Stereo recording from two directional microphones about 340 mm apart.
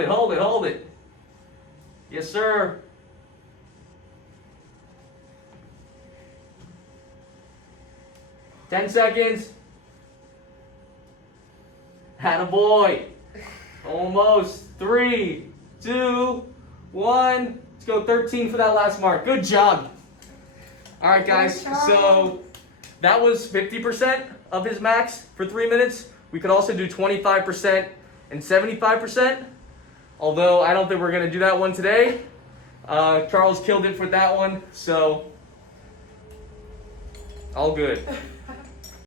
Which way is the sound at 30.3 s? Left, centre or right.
Centre.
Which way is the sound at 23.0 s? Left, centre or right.
Centre.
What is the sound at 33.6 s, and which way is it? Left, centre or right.
Speech, left.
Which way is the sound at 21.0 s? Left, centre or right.
Left.